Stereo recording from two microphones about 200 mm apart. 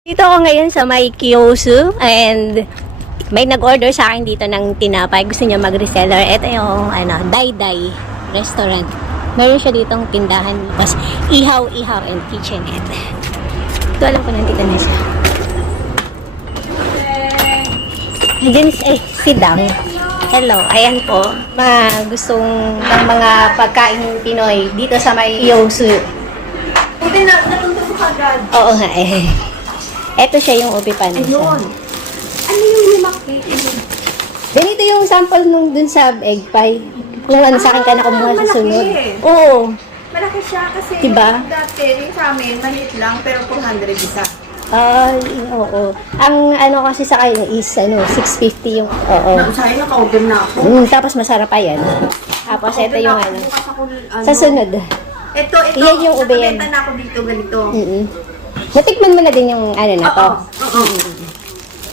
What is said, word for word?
Dito ako ngayon sa may Kiyosu and may nag-order sa akin dito ng tinapay. Gusto niya mag-reseller. Ito yung ano, Dai Dai restaurant. Meron siya ditong tindahan. Tapos ihaw-ihaw and kitchenette. Ito alam ko nandito na siya. Diyan eh, sidang. Hello, ayan po. Mga gustong ng mga pagkain Pinoy dito sa may Kiyosu. Puti na, natunto ko agad. Oo nga eh. Ito siya yung ubi panisa. Ayun. Ano yung limaki? Ganito yung sample nung dun sa egg pie. Kung ano sa akin ka na kumuha sa sunod. Oo. Malaki siya kasi diba? Dati yung sa amin, maliit lang pero four hundred isa. Ay, uh, oo. Ang ano kasi sa kayo is ano, six fifty yung, oo. Sa'yo naka-order na ako. Mm, tapos masarap pa yan. Tapos ito yung ano, ano, sa sunod. Ito, ito. Iyan yung ube yan. Nakabenta na ako dito, ganito. Mm-mm. Natikman mo na din yung ano na to? Oo, oo.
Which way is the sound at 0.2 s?
5° right (ahead or behind).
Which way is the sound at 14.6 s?
15° left (ahead or behind).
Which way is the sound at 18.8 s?
30° left (ahead or behind).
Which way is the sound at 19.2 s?
15° left (ahead or behind).